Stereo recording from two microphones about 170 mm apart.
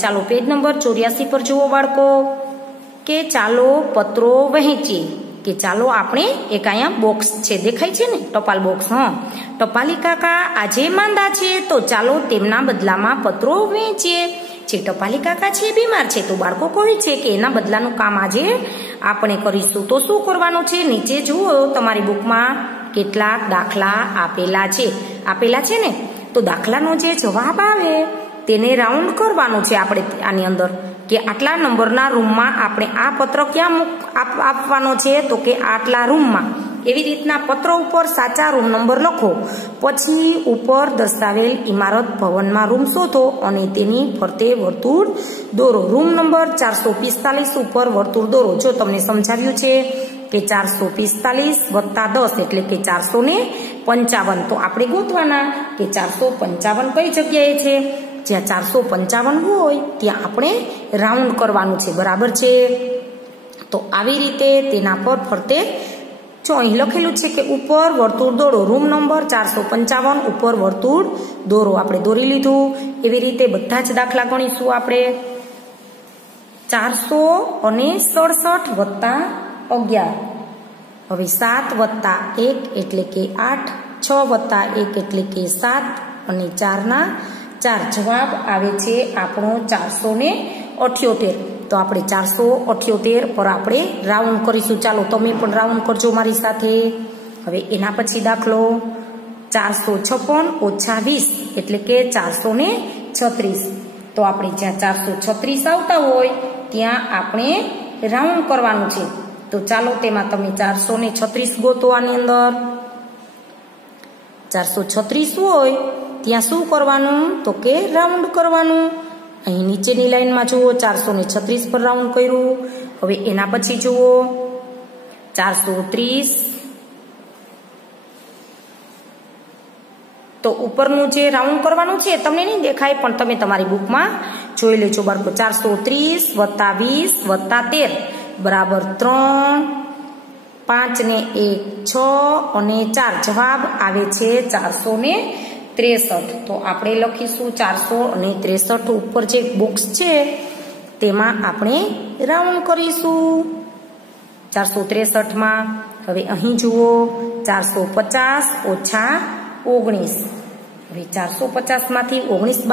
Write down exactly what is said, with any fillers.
ચાલો page number ચોર્યાસી પર જુઓ બાળકો કે ચાલો પત્રો વહેંચીએ, કે ચાલો આપણે એક અહીંયા બોક્સ છે દેખાય છે ને ટપાલ બોક્સ. હા, ટપાલી કાકા આજે માંદા છે તો ચાલો તેમના બદલામાં પત્રો વહેંચીએ. જે ટપાલી કાકા છે બીમાર છે તો બાળકો કહે છે કે એના બદલાનું કામ આજે આપણે કરીશું. તો શું કરવાનું છે? નીચે જુઓ તમારી બુકમાં કેટલાક દાખલા આપેલા છે આપેલા છે ને, તો દાખલાનો જે જવાબ આવે તેને રાઉન્ડ કરવાનું છે આપણે આની અંદર, કે આટલા નંબરના રૂમમાં આપણે આ પત્ર ક્યાં આપવાનો છે, તો કે આટલા રૂમમાં. એવી રીતના પત્ર ઉપર સાચા રૂમ નંબર લખો, પછી ઉપર દર્શાવેલ ઇમારત ભવનમાં રૂમ શોધો અને તેની ફરતે વર્તુળ દોરો. રૂમ નંબર ચારસો પિસ્તાલીસ ઉપર વર્તુળ દોરો. જો તમને સમજાવ્યું છે કે ચારસો પિસ્તાલીસ વત્તા દસ એટલે કે ચારસો ને પંચાવન, તો આપણે ગોતવાના કે ચારસો પંચાવન કઈ જગ્યાએ છે. જ્યાં ચારસો પંચાવન હોય ત્યાં આપણે રાઉન્ડ કરવાનું છે, બરાબર છે. તો આવી રીતે તેના પર ફરતે જો અહીં લખેલું છે કે ઉપર વર્તુળ દોરો, રૂમ નંબર ચારસો પંચાવન ઉપર વર્તુળ દોરો. આપણે દોરી લીધું. એવી રીતે બધા જ દાખલા ગણીશું આપણે. ચારસો અને સડસઠ વત્તા અગિયાર, હવે સાત વત્તા એક એટલે કે આઠ, છ વત્તા એક એટલે કે સાત અને ચારના ચાર. જવાબ આવે છે આપણો ચારસો ને અઠ્યોતેર. તો આપણે ચારસો અઠ્યોતેર પર આપણે રાઉન્ડ કરીશું. ચાલો તમે પણ રાઉન્ડ કરજો મારી સાથે. હવે એના પછી દાખલો ચારસો છપ્પન ઓછા વીસ એટલે કે ચારસો ને છત્રીસ. તો આપણે જ્યાં ચારસો છત્રીસ આવતા હોય ત્યાં આપણે રાઉન્ડ કરવાનું છે. તો ચાલો તેમાં તમે ચારસો ને છત્રીસ ગોતો. આની અંદર ચારસો છત્રીસ હોય ત્યાં શું કરવાનું, તો કે રાઉન્ડ કરવાનું. અહીં નીચેની લાઈનમાં જુઓ ચારસો ને છત્રીસ પર રાઉન્ડ કર્યું. હવે એના પછી જુઓ ચારસો ત્રીસ, તો ઉપરનું જે રાઉન્ડ કરવાનું છે તમને નહીં દેખાય પણ તમે તમારી બુકમાં જોઈ લેજો બાળકો. ચારસો ત્રીસ વત્તા વીસ વત્તા તેર બરાબર ત્રણ, પાંચ ને એક છ અને ચાર. જવાબ આવે છે ચારસો ને ત્રેસઠ. તો આપણે લખીશું ચારસો અને ત્રેસઠ ઉપર જે બોક્સ છે તેમાં આપણે રાઉન્ડ કરીશું ચારસો ત્રેસઠ માં. હવે અહીં જુઓ ચારસો પચાસ ઓછા ઓગણીસ. હવે ચારસો પચાસ માંથી ઓગણીસ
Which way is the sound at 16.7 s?
10° right (ahead or behind).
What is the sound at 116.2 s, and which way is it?
A woman's voice, 25° right (ahead or behind).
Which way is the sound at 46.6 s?
20° right (ahead or behind).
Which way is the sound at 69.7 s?
15° right (ahead or behind).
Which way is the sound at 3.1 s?
10° right (ahead or behind).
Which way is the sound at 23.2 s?
10° right (ahead or behind).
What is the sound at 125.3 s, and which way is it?
A woman's voice, 10° right (ahead or behind).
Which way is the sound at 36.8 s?
Centre (ahead or behind).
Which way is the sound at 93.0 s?
10° right (ahead or behind).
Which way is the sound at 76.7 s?
10° right (ahead or behind).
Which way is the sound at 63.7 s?
20° right (ahead or behind).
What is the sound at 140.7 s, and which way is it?
A woman's voice, 20° right (ahead or behind).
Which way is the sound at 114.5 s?
20° right (ahead or behind).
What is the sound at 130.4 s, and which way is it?
A woman's voice, 10° right (ahead or behind).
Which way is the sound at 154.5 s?
10° right (ahead or behind).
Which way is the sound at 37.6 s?
15° right (ahead or behind).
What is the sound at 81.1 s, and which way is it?
A woman's voice, 15° right (ahead or behind).